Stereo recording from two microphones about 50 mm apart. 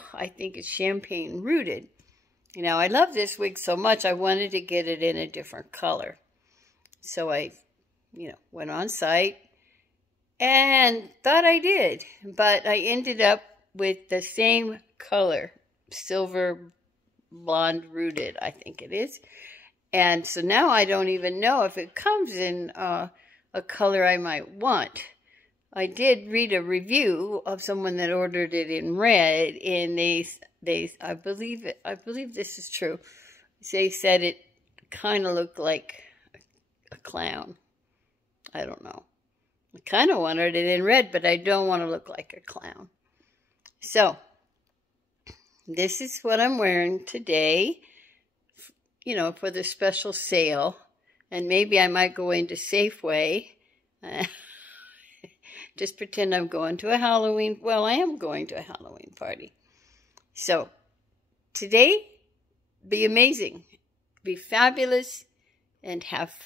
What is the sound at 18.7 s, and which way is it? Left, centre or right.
Speech, right.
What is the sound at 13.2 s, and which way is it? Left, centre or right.
Speech, right.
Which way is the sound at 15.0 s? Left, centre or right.
Centre.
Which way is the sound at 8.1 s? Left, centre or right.
Right.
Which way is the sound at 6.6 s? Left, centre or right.
Right.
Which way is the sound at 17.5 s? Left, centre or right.
Right.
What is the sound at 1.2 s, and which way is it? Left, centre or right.
A woman's voice, right.